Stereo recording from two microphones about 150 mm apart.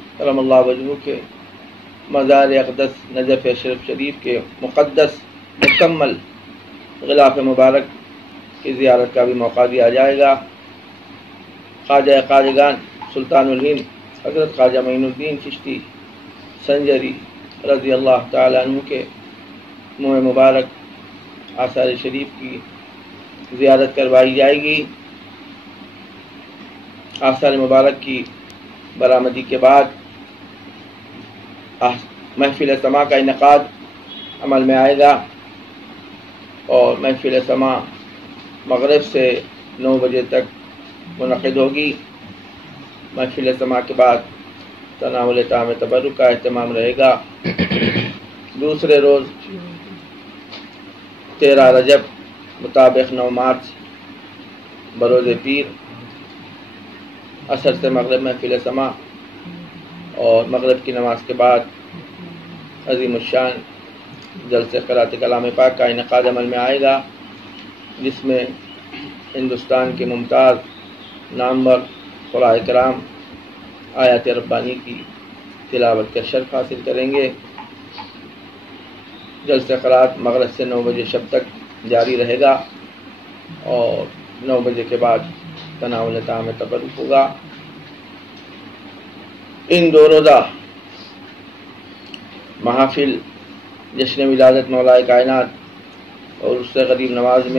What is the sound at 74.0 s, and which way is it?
Speech, 15° right (ahead or behind).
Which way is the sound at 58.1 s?
15° right (ahead or behind).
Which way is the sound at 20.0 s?
5° right (ahead or behind).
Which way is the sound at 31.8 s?
5° right (ahead or behind).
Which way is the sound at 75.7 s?
20° right (ahead or behind).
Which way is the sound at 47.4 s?
75° left (ahead or behind).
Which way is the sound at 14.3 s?
15° right (ahead or behind).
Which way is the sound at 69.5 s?
15° right (ahead or behind).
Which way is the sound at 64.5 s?
20° right (ahead or behind).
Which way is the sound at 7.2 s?
Centre (ahead or behind).